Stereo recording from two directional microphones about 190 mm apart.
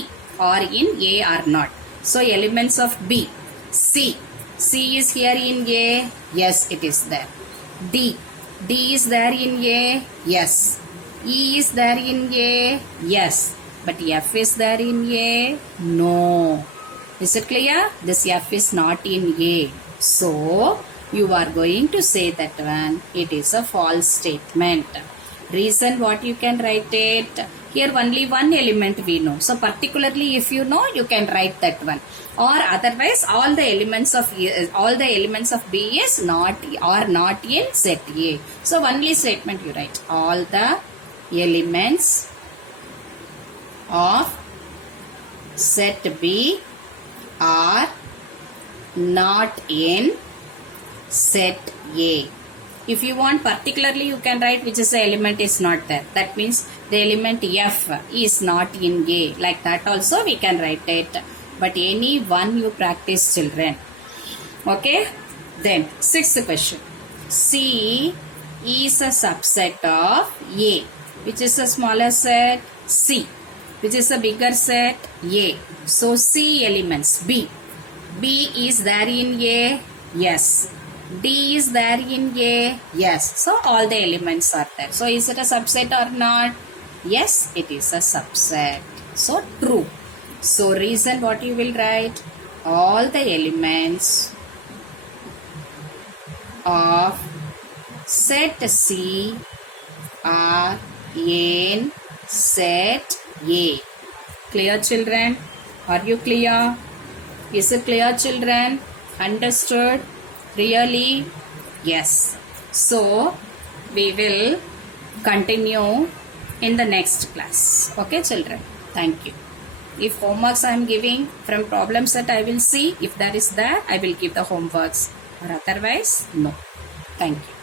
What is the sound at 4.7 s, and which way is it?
Speech, 50° right (ahead or behind).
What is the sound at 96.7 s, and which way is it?
A woman's voice, 40° right (ahead or behind).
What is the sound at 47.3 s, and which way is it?
A woman's voice, 40° right (ahead or behind).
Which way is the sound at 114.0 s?
55° right (ahead or behind).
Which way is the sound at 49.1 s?
40° right (ahead or behind).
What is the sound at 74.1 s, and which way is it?
Speech, 50° right (ahead or behind).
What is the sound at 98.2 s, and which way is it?
A woman's voice, 40° right (ahead or behind).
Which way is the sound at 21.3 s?
40° right (ahead or behind).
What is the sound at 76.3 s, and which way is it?
A woman's voice, 55° right (ahead or behind).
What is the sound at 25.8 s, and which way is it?
A woman's voice, 40° right (ahead or behind).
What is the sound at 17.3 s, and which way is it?
Speech, 50° right (ahead or behind).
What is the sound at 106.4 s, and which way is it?
A woman's voice, 50° right (ahead or behind).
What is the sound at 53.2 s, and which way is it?
A woman's voice, 50° right (ahead or behind).